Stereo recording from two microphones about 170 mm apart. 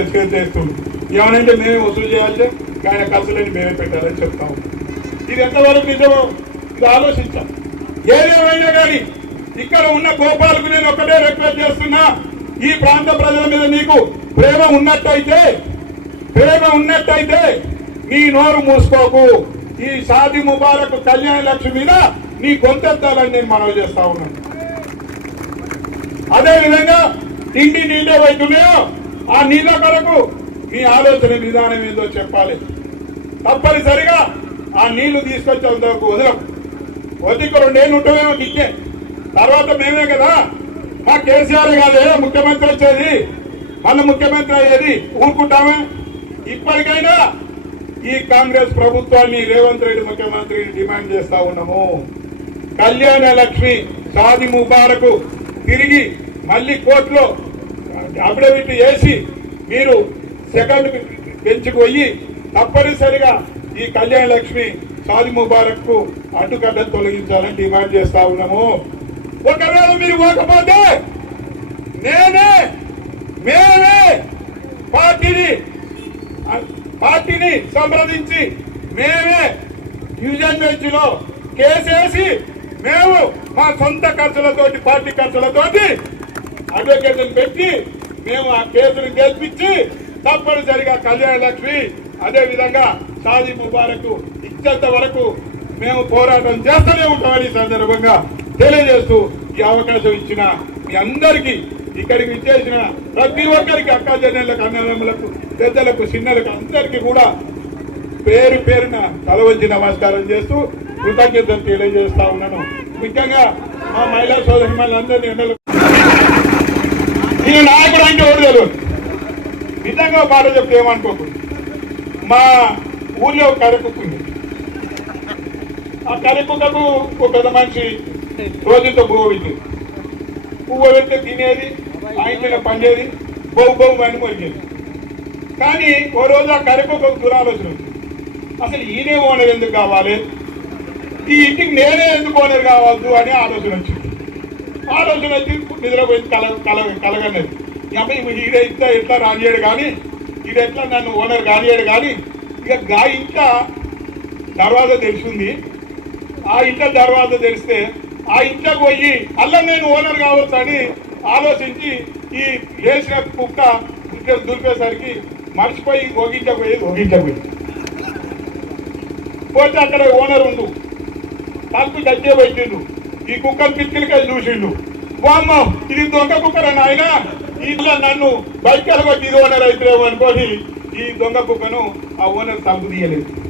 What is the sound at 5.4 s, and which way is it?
A man's voice, 60° left (ahead or behind).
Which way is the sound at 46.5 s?
60° left (ahead or behind).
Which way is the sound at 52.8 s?
60° left (ahead or behind).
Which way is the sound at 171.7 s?
45° left (ahead or behind).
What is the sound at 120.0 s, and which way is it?
A man's voice, 45° left (ahead or behind).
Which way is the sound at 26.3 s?
55° left (ahead or behind).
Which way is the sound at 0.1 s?
55° left (ahead or behind).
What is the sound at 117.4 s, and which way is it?
A man's voice, 45° left (ahead or behind).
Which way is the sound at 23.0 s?
60° left (ahead or behind).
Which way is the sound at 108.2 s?
55° left (ahead or behind).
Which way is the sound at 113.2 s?
50° left (ahead or behind).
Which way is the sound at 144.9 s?
45° left (ahead or behind).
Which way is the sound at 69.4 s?
60° left (ahead or behind).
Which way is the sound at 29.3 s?
50° left (ahead or behind).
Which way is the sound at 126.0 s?
40° left (ahead or behind).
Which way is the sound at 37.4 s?
55° left (ahead or behind).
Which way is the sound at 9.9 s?
60° left (ahead or behind).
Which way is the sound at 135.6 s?
45° left (ahead or behind).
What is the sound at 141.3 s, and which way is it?
Speech, 50° left (ahead or behind).